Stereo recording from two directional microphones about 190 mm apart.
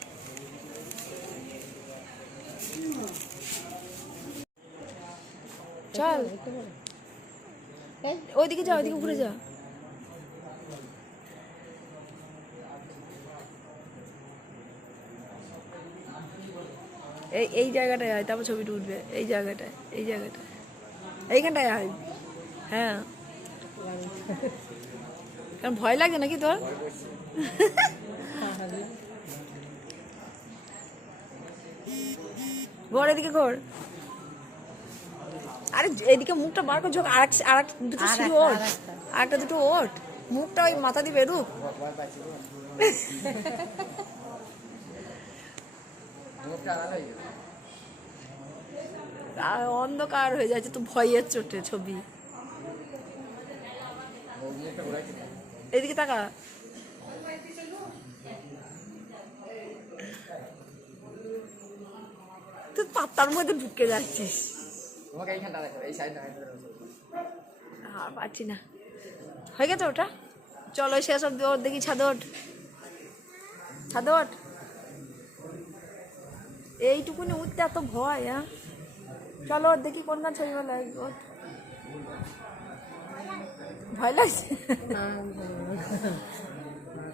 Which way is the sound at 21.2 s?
10° right (ahead or behind).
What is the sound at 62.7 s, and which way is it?
A woman's voice, 5° left (ahead or behind).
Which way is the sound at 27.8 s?
15° right (ahead or behind).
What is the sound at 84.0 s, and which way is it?
A woman's voice, 15° left (ahead or behind).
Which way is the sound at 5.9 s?
Centre (ahead or behind).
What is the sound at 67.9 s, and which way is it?
A woman's voice, 15° left (ahead or behind).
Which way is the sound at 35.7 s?
15° left (ahead or behind).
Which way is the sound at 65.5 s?
20° right (ahead or behind).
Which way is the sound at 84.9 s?
55° left (ahead or behind).